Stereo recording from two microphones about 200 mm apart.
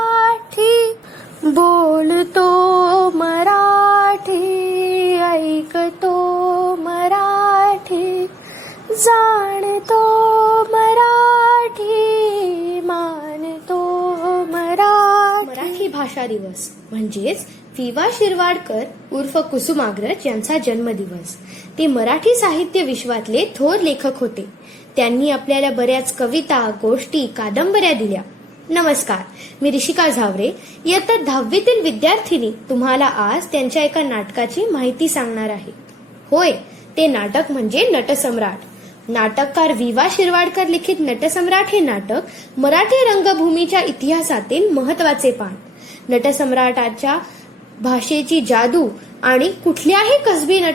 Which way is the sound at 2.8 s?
15° left (ahead or behind).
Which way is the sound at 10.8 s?
15° left (ahead or behind).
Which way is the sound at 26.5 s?
35° left (ahead or behind).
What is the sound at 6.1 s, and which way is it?
Music, centre (ahead or behind).